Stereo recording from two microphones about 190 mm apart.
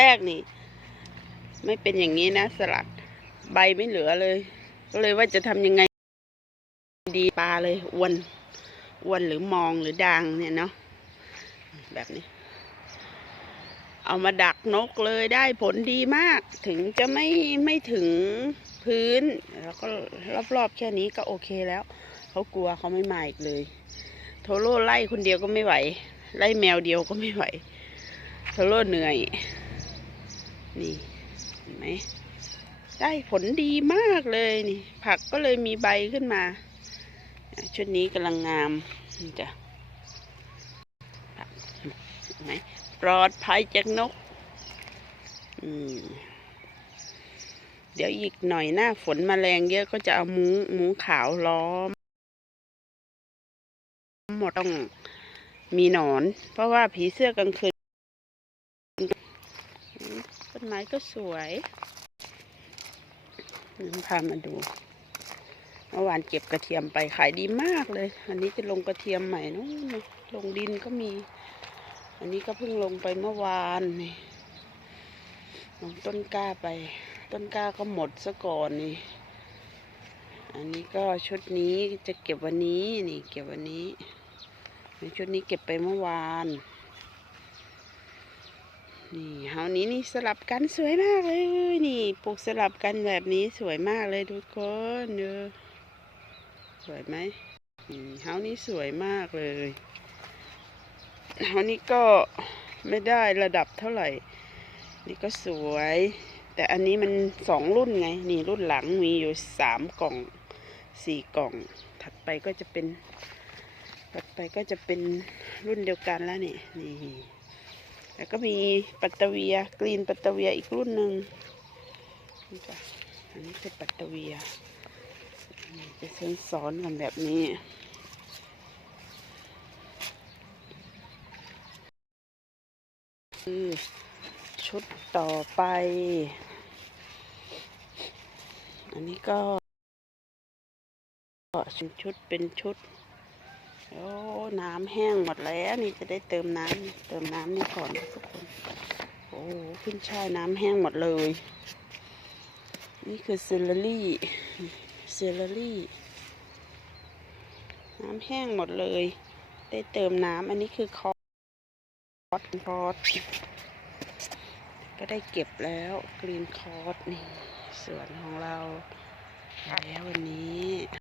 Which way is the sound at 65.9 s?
15° left (ahead or behind).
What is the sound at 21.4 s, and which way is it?
Speech, 10° left (ahead or behind).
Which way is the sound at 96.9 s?
Centre (ahead or behind).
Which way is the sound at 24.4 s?
5° left (ahead or behind).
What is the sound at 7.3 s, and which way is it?
Speech, 5° right (ahead or behind).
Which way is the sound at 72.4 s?
10° left (ahead or behind).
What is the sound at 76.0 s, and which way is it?
Speech, centre (ahead or behind).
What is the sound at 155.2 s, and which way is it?
Speech, 15° left (ahead or behind).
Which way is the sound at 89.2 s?
Centre (ahead or behind).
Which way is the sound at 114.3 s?
15° left (ahead or behind).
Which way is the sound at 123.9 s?
5° right (ahead or behind).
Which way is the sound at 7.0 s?
10° left (ahead or behind).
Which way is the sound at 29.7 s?
35° left (ahead or behind).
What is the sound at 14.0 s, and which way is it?
Speech, 5° left (ahead or behind).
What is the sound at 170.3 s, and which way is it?
Speech, centre (ahead or behind).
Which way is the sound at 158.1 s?
Centre (ahead or behind).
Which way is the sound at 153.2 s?
5° left (ahead or behind).